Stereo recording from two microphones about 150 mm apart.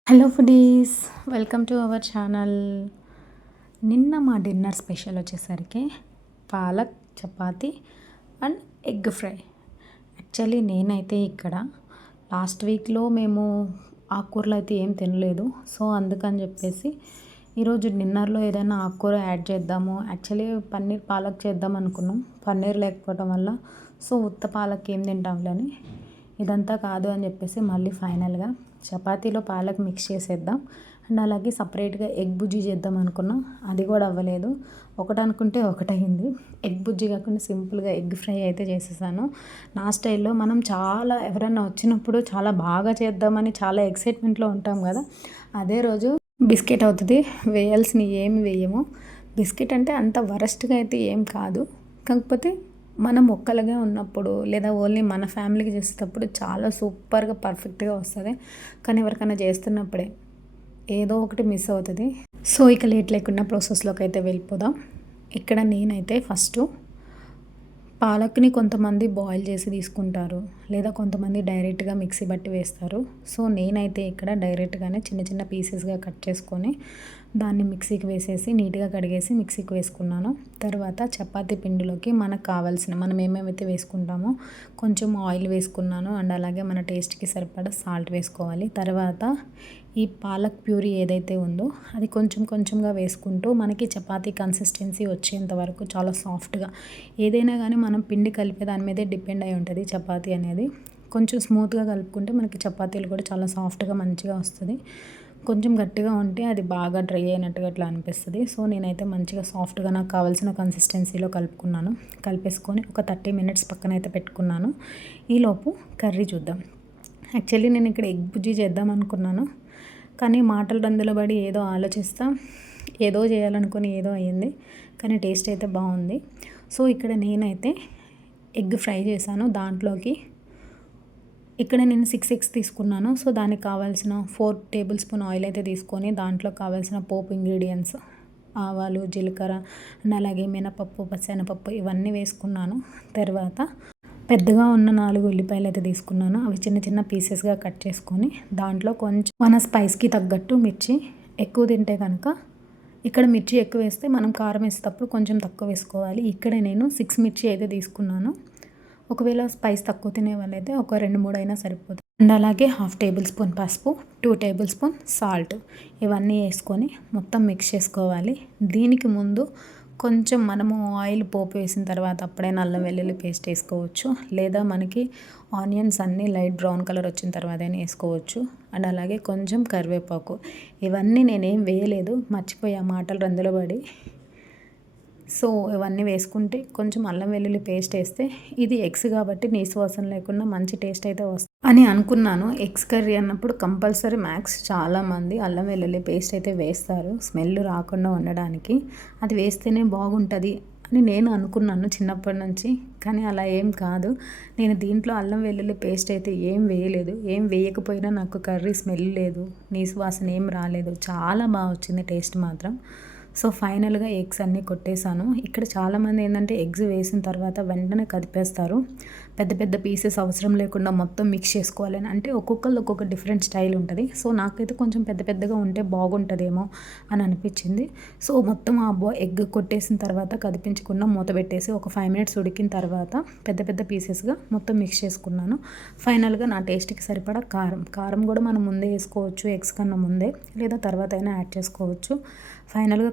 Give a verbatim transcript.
Hello foodies, welcome to our channel. నిన్న మా dinner special వచ్చేసరికి palak chapati and egg fry. Actually నేనైతే ఇక్కడ లాస్ట్ వీక్లో మేము ఆకుకూరలు అయితే ఏం తినలేదు, సో అందుకని చెప్పేసి ఈరోజు డిన్నర్లో ఏదైనా ఆకుకూర యాడ్ చేద్దాము. యాక్చువల్లీ పన్నీర్ పాలక్ చేద్దాం అనుకున్నాం, పన్నీర్ లేకపోవడం వల్ల సో ఉత్త పాలక్ ఏం తింటాంలని ఇదంతా కాదు అని చెప్పేసి మళ్ళీ ఫైనల్గా చపాతీలో పాలక్ మిక్స్ చేసేద్దాం అండ్ అలాగే సపరేట్గా ఎగ్ బుజ్జి చేద్దాం అనుకున్నాం. అది కూడా అవ్వలేదు, ఒకటి అనుకుంటే ఒకటైంది. ఎగ్ బుజ్జి కాకుండా సింపుల్గా ఎగ్ ఫ్రై అయితే చేసేసాను నా స్టైల్లో. మనం చాలా ఎవరైనా వచ్చినప్పుడు చాలా బాగా చేద్దామని చాలా ఎక్సైట్మెంట్లో ఉంటాం కదా, అదే రోజు బిస్కెట్ అవుతుంది. వేయాల్సిన ఏమి వేయము. బిస్కెట్ అంటే అంత వరస్ట్గా అయితే ఏం కాదు, కాకపోతే మనం ఒక్కలుగా ఉన్నప్పుడు లేదా ఓన్లీ మన ఫ్యామిలీకి చేసేటప్పుడు చాలా సూపర్గా పర్ఫెక్ట్గా వస్తుంది. కానీ ఎవరికైనా చేస్తున్నప్పుడే ఏదో ఒకటి మిస్ అవుతుంది. సో ఇక లేట్ లేకుండా ప్రాసెస్లోకి అయితే వెళ్ళిపోదాం. ఇక్కడ నేనైతే ఫస్ట్ పాలక్ని కొంతమంది బాయిల్ చేసి తీసుకుంటారు, లేదా కొంతమంది డైరెక్ట్గా మిక్సీ బట్టి వేస్తారు. సో నేనైతే ఇక్కడ డైరెక్ట్గానే చిన్న చిన్న పీసెస్గా కట్ చేసుకొని దాన్ని మిక్సీకి వేసేసి నీట్గా కడిగేసి మిక్సీకి వేసుకున్నాను. తర్వాత చపాతీ పిండిలోకి మనకు కావాల్సిన మనం ఏమేమైతే వేసుకుంటామో కొంచెం ఆయిల్ వేసుకున్నాను అండ్ అలాగే మన టేస్ట్కి సరిపడా సాల్ట్ వేసుకోవాలి. తర్వాత ఈ పాలక్ ప్యూరీ ఏదైతే ఉందో అది కొంచెం కొంచెంగా వేసుకుంటూ మనకి చపాతీ కన్సిస్టెన్సీ వచ్చేంత వరకు చాలా సాఫ్ట్గా, ఏదైనా కానీ మనం పిండి కలిపే దాని మీదే డిపెండ్ అయి ఉంటుంది చపాతీ అనేది. కొంచెం స్మూత్గా కలుపుకుంటే మనకి చపాతీలు కూడా చాలా సాఫ్ట్గా మంచిగా వస్తుంది. కొంచెం గట్టిగా ఉంటే అది బాగా డ్రై అయినట్టుగా అట్లా అనిపిస్తుంది. సో నేనైతే మంచిగా సాఫ్ట్గా నాకు కావాల్సిన కన్సిస్టెన్సీలో కలుపుకున్నాను. కలిపేసుకొని ఒక థర్టీ మినిట్స్ పక్కన అయితే పెట్టుకున్నాను. ఈలోపు కర్రీ చూద్దాం. యాక్చువల్లీ నేను ఇక్కడ ఎగ్ బుజ్జి చేద్దాం అనుకున్నాను, కానీ మాటలు రందులో పడి ఏదో ఆలోచిస్తా ఏదో చేయాలనుకుని ఏదో అయ్యింది, కానీ టేస్ట్ అయితే బాగుంది. సో ఇక్కడ నేనైతే ఎగ్ ఫ్రై చేశాను. దాంట్లోకి ఇక్కడ నేను సిక్స్ ఎగ్స్ తీసుకున్నాను. సో దానికి కావాల్సిన ఫోర్ టేబుల్ స్పూన్ ఆయిల్ అయితే తీసుకొని దాంట్లో కావాల్సిన పోపు ఇంగ్రీడియంట్స్ ఆవాలు, జీలకర్ర అండ్ అలాగే మినపప్పు, పచ్చెనపప్పు ఇవన్నీ వేసుకున్నాను. తర్వాత పెద్దగా ఉన్న నాలుగు ఉల్లిపాయలు అయితే తీసుకున్నాను. అవి చిన్న చిన్న పీసెస్గా కట్ చేసుకొని దాంట్లో కొంచెం మన స్పైస్కి తగ్గట్టు మిర్చి ఎక్కువ తింటే కనుక ఇక్కడ మిర్చి ఎక్కువ వేస్తే మనం కారం వేసేటప్పుడు కొంచెం తక్కువ వేసుకోవాలి. ఇక్కడ నేను సిక్స్ మిర్చి అయితే తీసుకున్నాను. ఒకవేళ స్పైస్ తక్కువ తినే వాళ్ళైతే ఒక రెండు మూడు అయినా సరిపోతుంది. అండ్ అలాగే హాఫ్ టేబుల్ స్పూన్ పసుపు, టూ టేబుల్ స్పూన్ సాల్ట్ ఇవన్నీ వేసుకొని మొత్తం మిక్స్ చేసుకోవాలి. దీనికి ముందు కొంచెం మనము ఆయిల్ పోపు వేసిన తర్వాత అప్పుడే అల్లం వెల్లుల్లి పేస్ట్ వేసుకోవచ్చు, లేదా మనకి ఆనియన్స్ అన్నీ లైట్ బ్రౌన్ కలర్ వచ్చిన తర్వాత అయినా వేసుకోవచ్చు. అండ్ అలాగే కొంచెం కరివేపాకు. ఇవన్నీ నేనేం వేయలేదు, మర్చిపోయా మాటలు రందులో పడి. సో ఇవన్నీ వేసుకుంటే కొంచెం అల్లం వెల్లుల్లి పేస్ట్ వేస్తే ఇది ఎగ్స్ కాబట్టి నీసు వాసన లేకుండా మంచి టేస్ట్ అయితే వస్తుంది అని అనుకున్నాను. ఎగ్స్ కర్రీ అన్నప్పుడు కంపల్సరీ మ్యాక్స్ చాలామంది అల్లం వెల్లుల్లి పేస్ట్ అయితే వేస్తారు స్మెల్ రాకుండా ఉండడానికి. అది వేస్తేనే బాగుంటుంది అని నేను అనుకున్నాను చిన్నప్పటి నుంచి, కానీ అలా ఏం కాదు. నేను దీంట్లో అల్లం వెల్లుల్లి పేస్ట్ అయితే ఏం వేయలేదు. ఏం వేయకపోయినా నాకు కర్రీ స్మెల్ లేదు, నీసు వాసన ఏం రాలేదు, చాలా బాగా వచ్చింది టేస్ట్ మాత్రం. సో ఫైనల్గా ఎగ్స్ అన్నీ కొట్టేశాను. ఇక్కడ చాలామంది ఏంటంటే ఎగ్స్ వేసిన తర్వాత వెంటనే కదిపేస్తారు, పెద్ద పెద్ద పీసెస్ అవసరం లేకుండా మొత్తం మిక్స్ చేసుకోవాలని. అంటే ఒక్కొక్కళ్ళు ఒక్కొక్క డిఫరెంట్ స్టైల్ ఉంటుంది. సో నాకైతే కొంచెం పెద్ద పెద్దగా ఉంటే బాగుంటుందేమో అని అనిపించింది. సో మొత్తం ఆ బో ఎగ్ కొట్టేసిన తర్వాత కదిపించకుండా మూత పెట్టేసి ఒక ఫైవ్ మినిట్స్ ఉడికిన తర్వాత పెద్ద పెద్ద పీసెస్గా మొత్తం మిక్స్ చేసుకున్నాను. ఫైనల్గా నా టేస్ట్కి సరిపడా కారం కారం కూడా మనం ముందే వేసుకోవచ్చు, ఎగ్స్ కన్నా ముందే, లేదా తర్వాత అయినా యాడ్ చేసుకోవచ్చు. ఫైనల్గా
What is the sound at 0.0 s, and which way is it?
Speech, 10° right (ahead or behind).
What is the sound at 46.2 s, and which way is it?
A woman's voice, 5° right (ahead or behind).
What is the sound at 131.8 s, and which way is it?
A woman's voice, 5° right (ahead or behind).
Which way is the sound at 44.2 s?
Centre (ahead or behind).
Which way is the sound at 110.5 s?
10° right (ahead or behind).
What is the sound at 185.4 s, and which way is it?
A woman's voice, 10° right (ahead or behind).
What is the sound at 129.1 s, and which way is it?
A woman's voice, 5° right (ahead or behind).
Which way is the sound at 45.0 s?
15° left (ahead or behind).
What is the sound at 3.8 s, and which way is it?
A woman's voice, 5° right (ahead or behind).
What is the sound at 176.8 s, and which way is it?
Speech, 5° right (ahead or behind).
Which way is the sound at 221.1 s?
15° right (ahead or behind).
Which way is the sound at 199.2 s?
15° right (ahead or behind).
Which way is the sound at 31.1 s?
15° left (ahead or behind).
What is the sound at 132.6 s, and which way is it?
Speech, centre (ahead or behind).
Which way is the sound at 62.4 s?
Centre (ahead or behind).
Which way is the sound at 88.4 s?
5° right (ahead or behind).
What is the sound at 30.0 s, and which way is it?
Speech, 5° left (ahead or behind).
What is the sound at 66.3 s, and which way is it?
A woman's voice, centre (ahead or behind).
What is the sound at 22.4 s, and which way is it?
A woman's voice, 15° left (ahead or behind).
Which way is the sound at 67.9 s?
Centre (ahead or behind).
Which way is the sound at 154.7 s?
10° right (ahead or behind).